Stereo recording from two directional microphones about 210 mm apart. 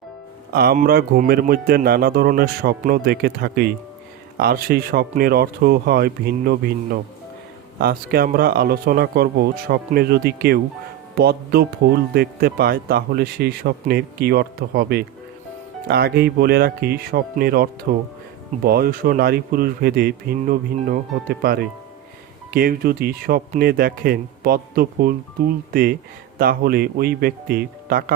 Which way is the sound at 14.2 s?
50° right (ahead or behind).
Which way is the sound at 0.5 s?
45° right (ahead or behind).